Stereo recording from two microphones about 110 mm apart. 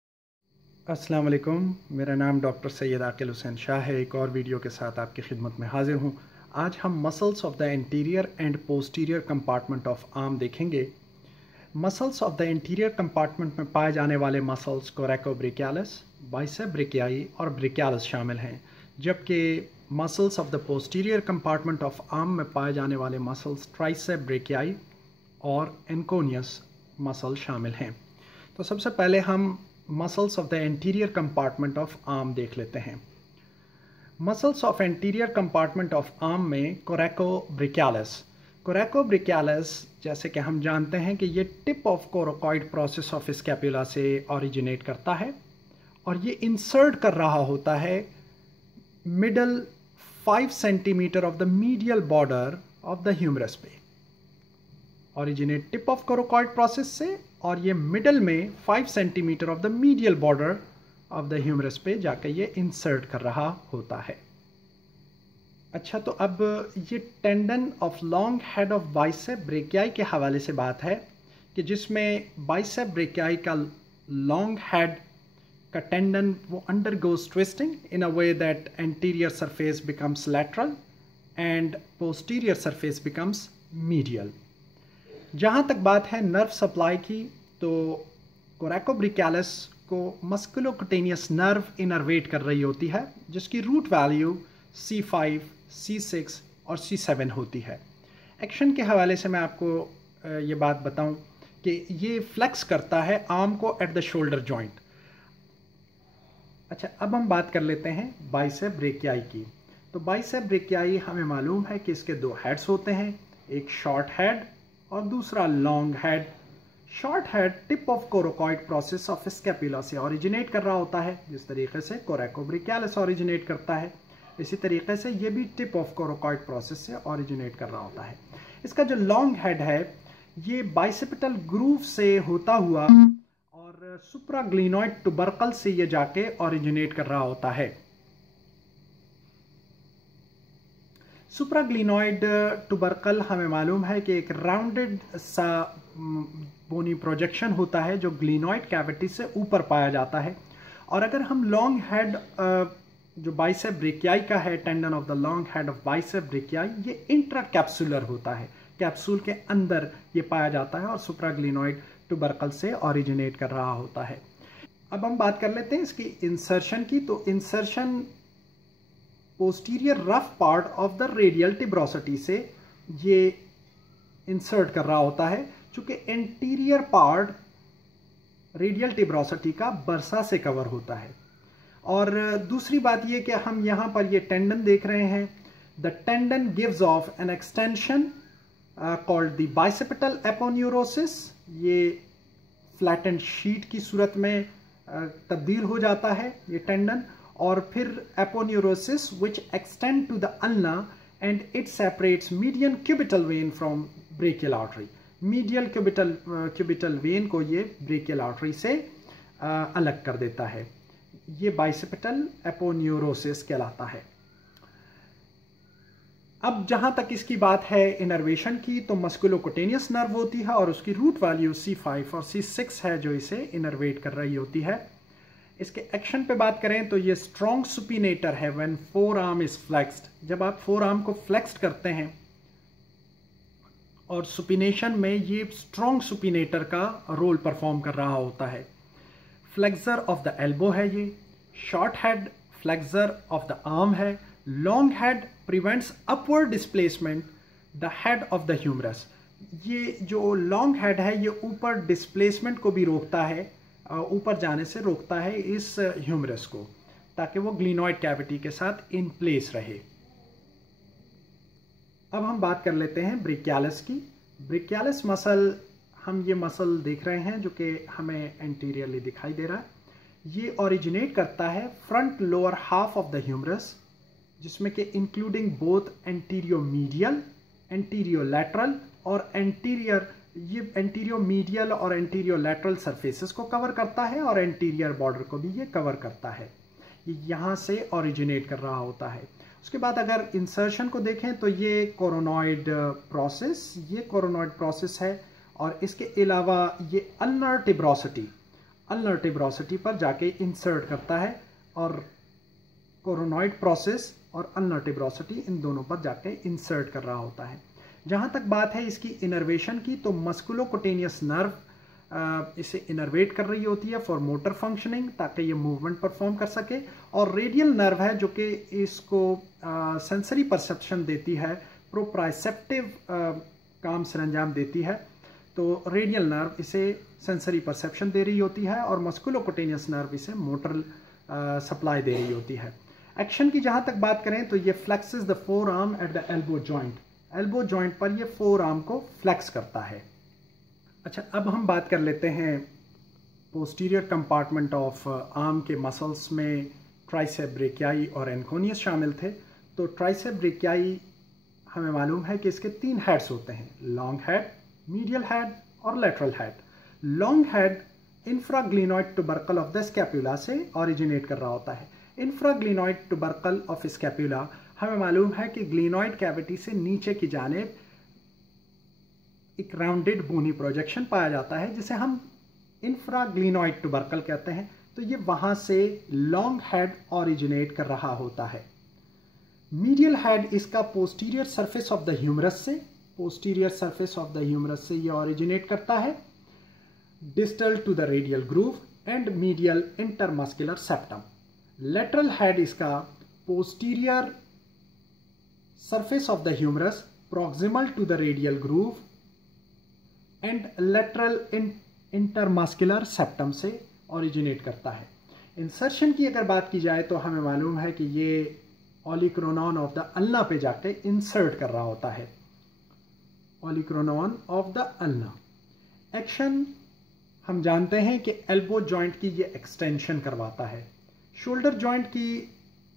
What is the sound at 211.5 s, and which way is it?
Speech, 25° left (ahead or behind).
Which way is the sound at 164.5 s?
20° left (ahead or behind).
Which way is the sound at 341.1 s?
10° left (ahead or behind).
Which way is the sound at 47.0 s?
5° right (ahead or behind).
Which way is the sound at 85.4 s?
5° left (ahead or behind).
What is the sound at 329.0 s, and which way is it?
Speech, 25° left (ahead or behind).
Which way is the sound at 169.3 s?
30° left (ahead or behind).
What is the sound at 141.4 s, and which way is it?
Speech, 20° left (ahead or behind).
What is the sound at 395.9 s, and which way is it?
Speech, 45° left (ahead or behind).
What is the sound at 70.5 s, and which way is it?
Speech, centre (ahead or behind).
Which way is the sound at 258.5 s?
10° left (ahead or behind).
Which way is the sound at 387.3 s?
45° left (ahead or behind).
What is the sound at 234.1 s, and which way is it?
Speech, 10° left (ahead or behind).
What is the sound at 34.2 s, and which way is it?
Speech, 5° left (ahead or behind).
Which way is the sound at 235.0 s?
10° left (ahead or behind).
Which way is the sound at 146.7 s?
15° left (ahead or behind).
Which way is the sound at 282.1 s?
25° left (ahead or behind).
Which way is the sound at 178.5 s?
25° left (ahead or behind).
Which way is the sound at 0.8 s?
Centre (ahead or behind).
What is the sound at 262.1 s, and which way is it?
Speech, 25° left (ahead or behind).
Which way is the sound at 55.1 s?
5° left (ahead or behind).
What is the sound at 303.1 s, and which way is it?
Speech, 25° left (ahead or behind).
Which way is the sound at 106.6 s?
15° left (ahead or behind).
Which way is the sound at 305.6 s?
30° left (ahead or behind).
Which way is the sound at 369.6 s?
20° left (ahead or behind).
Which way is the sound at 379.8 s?
35° left (ahead or behind).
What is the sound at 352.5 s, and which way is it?
Speech, 25° left (ahead or behind).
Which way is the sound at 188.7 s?
30° left (ahead or behind).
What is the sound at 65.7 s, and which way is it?
Speech, 5° left (ahead or behind).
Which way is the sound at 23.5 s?
5° left (ahead or behind).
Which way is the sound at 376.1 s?
40° left (ahead or behind).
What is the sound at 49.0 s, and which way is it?
Speech, 5° right (ahead or behind).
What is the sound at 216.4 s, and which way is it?
Speech, 20° left (ahead or behind).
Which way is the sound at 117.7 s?
25° left (ahead or behind).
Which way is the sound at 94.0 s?
Centre (ahead or behind).